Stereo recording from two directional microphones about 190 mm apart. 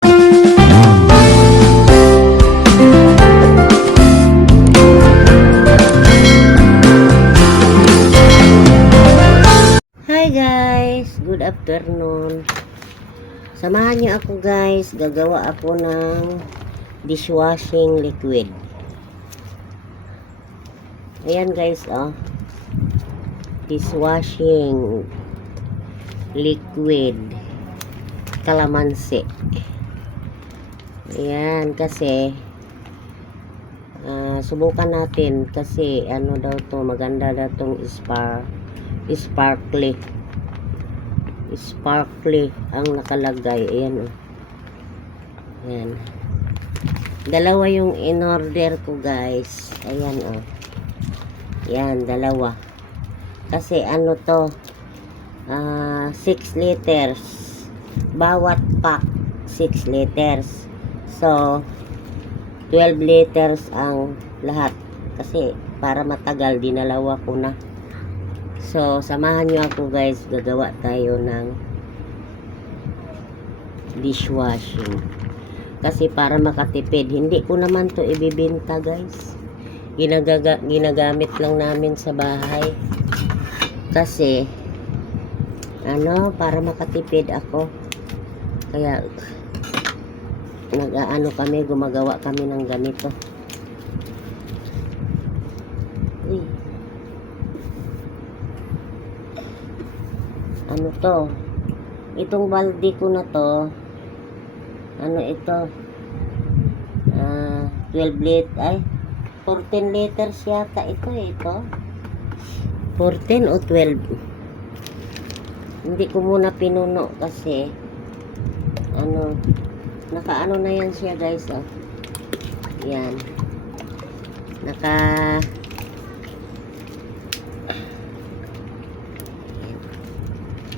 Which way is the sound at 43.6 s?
40° left (ahead or behind).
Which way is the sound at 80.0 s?
50° left (ahead or behind).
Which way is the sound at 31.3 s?
35° left (ahead or behind).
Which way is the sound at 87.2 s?
45° left (ahead or behind).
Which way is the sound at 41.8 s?
35° left (ahead or behind).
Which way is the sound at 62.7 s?
35° left (ahead or behind).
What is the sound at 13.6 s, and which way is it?
Speech, 40° left (ahead or behind).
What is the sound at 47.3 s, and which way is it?
Speech, 40° left (ahead or behind).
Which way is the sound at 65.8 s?
35° left (ahead or behind).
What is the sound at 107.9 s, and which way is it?
Speech, 30° left (ahead or behind).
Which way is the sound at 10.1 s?
40° left (ahead or behind).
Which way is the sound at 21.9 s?
35° left (ahead or behind).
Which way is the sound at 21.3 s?
35° left (ahead or behind).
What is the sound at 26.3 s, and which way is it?
Speech, 40° left (ahead or behind).